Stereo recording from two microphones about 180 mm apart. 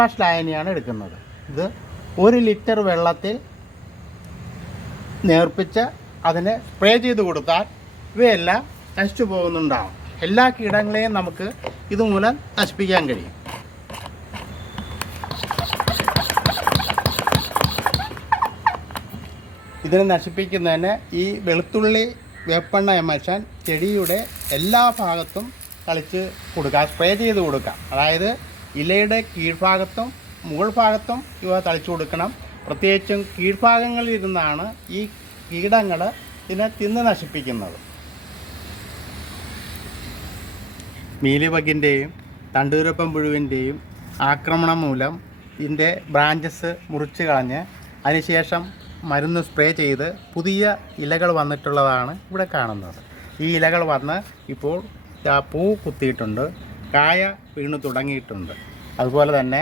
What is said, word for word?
Wash ലായനിയാണ് എടുക്കുന്നത്. ഇത് ഒരു ലിറ്റർ വെള്ളത്തിൽ നേർപ്പിച്ച് അതിനെ സ്പ്രേ ചെയ്ത് കൊടുത്താൽ ഇവയെല്ലാം നശിച്ചു പോകുന്നുണ്ടാവും. എല്ലാ കീടങ്ങളെയും നമുക്ക് ഇതുമൂലം നശിപ്പിക്കാൻ കഴിയും. ഇതിനെ നശിപ്പിക്കുന്നതിന് ഈ വെളുത്തുള്ളി വേപ്പെണ്ണ എമൽഷൻ ചെടിയുടെ എല്ലാ ഭാഗത്തും തളിച്ച് കൊടുക്കാം, സ്പ്രേ ചെയ്ത് കൊടുക്കാം. അതായത് ഇലയുടെ കീഴ്ഭാഗത്തും മുകൾ ഭാഗത്തും ഇവ തളിച്ചു കൊടുക്കണം. പ്രത്യേകിച്ചും കീഴ്ഭാഗങ്ങളിൽ ഇരുന്നാണ് ഈ കീടങ്ങൾ ഇതിനെ തിന്ന് നശിപ്പിക്കുന്നത്. മീലിബഗിൻ്റെയും തണ്ടുതുരപ്പൻ പുഴുവിൻ്റെയും ആക്രമണം മൂലം ഇതിൻ്റെ ബ്രാഞ്ചസ് മുറിച്ച് കളഞ്ഞ് അതിനുശേഷം മരുന്ന് സ്പ്രേ ചെയ്ത് പുതിയ ഇലകൾ വന്നിട്ടുള്ളതാണ് ഇവിടെ കാണുന്നത്. ഈ ഇലകൾ വന്ന് ഇപ്പോൾ പൂ കുത്തിയിട്ടുണ്ട്, കായ വീണ് തുടങ്ങിയിട്ടുണ്ട്. അതുപോലെ തന്നെ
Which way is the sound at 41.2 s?
35° left (ahead or behind).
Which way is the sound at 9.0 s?
10° right (ahead or behind).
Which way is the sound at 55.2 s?
35° left (ahead or behind).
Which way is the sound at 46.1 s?
20° left (ahead or behind).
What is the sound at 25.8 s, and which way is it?
Speech, 15° right (ahead or behind).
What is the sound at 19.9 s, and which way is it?
Speech, 15° right (ahead or behind).